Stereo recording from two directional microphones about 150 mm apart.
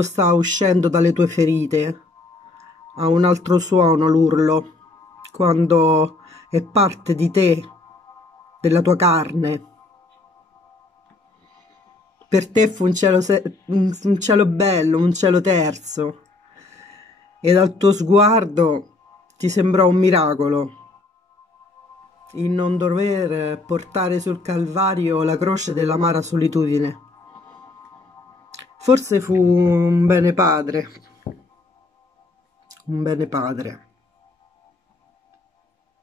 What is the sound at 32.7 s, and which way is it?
Speech, 25° right (ahead or behind).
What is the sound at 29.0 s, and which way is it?
Speech, 20° right (ahead or behind).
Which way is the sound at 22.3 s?
20° left (ahead or behind).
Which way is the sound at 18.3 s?
50° right (ahead or behind).